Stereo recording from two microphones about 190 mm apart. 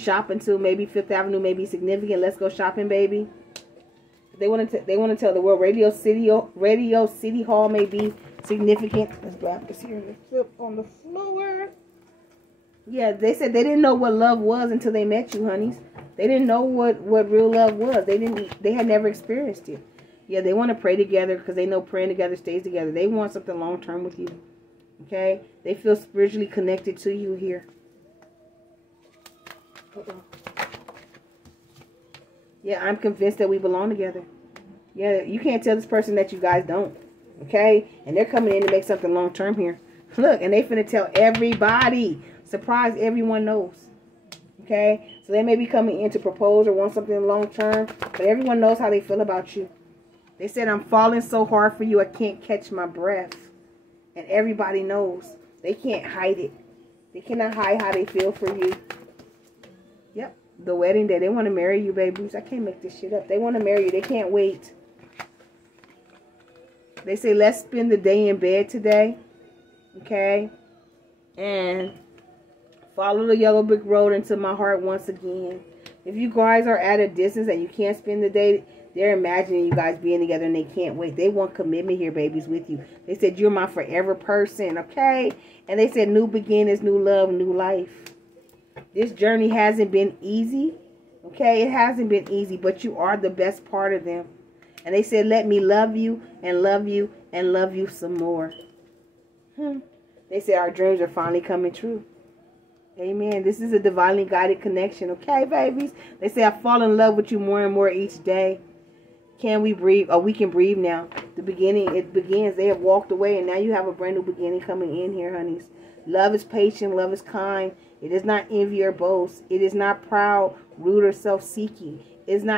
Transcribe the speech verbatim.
shopping to. Maybe Fifth Avenue may be significant. Let's go shopping, baby. They want to they want to tell the world Radio City Radio City Hall may be significant. Let's grab this here and flip on the floor. Yeah, they said they didn't know what love was until they met you, honeys. They didn't know what, what real love was. They didn't. They had never experienced it. Yeah, they want to pray together because they know praying together stays together. They want something long-term with you. Okay? They feel spiritually connected to you here. Uh-oh. Yeah, I'm convinced that we belong together. Yeah, you can't tell this person that you guys don't. Okay? And they're coming in to make something long-term here. Look, and they finna tell everybody. Surprise, everyone knows. Okay? So they may be coming in to propose or want something long-term. But everyone knows how they feel about you. They said, I'm falling so hard for you, I can't catch my breath. And everybody knows. They can't hide it. They cannot hide how they feel for you. Yep. The wedding day. They want to marry you, babies. I can't make this shit up. They want to marry you. They can't wait. They say, let's spend the day in bed today. Okay? And follow the yellow brick road into my heart once again. If you guys are at a distance and you can't spend the day, they're imagining you guys being together and they can't wait. They want commitment here, babies, with you. They said, you're my forever person, okay? And they said, new beginnings, new love, new life. This journey hasn't been easy, okay? It hasn't been easy, but you are the best part of them. And they said, let me love you and love you and love you some more. Hmm. They said, our dreams are finally coming true. Amen. This is a divinely guided connection, okay, babies? They say, I fall in love with you more and more each day. Can we breathe? Oh, we can breathe now. The beginning, it begins. They have walked away, and now you have a brand new beginning coming in here, honeys. Love is patient. Love is kind. It is not envy or boast. It is not proud, rude, or self-seeking. It is not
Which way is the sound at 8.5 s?
Centre (ahead or behind).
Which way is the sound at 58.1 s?
10° left (ahead or behind).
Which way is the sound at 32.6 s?
10° right (ahead or behind).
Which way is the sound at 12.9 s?
10° right (ahead or behind).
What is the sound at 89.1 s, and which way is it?
Speech, 10° right (ahead or behind).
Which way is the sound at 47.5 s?
10° left (ahead or behind).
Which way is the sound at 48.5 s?
10° right (ahead or behind).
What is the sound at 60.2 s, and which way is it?
Speech, 10° right (ahead or behind).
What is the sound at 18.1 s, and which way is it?
Speech, 10° left (ahead or behind).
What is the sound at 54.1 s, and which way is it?
Speech, 10° right (ahead or behind).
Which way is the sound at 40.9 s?
10° right (ahead or behind).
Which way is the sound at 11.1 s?
60° left (ahead or behind).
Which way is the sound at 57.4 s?
15° right (ahead or behind).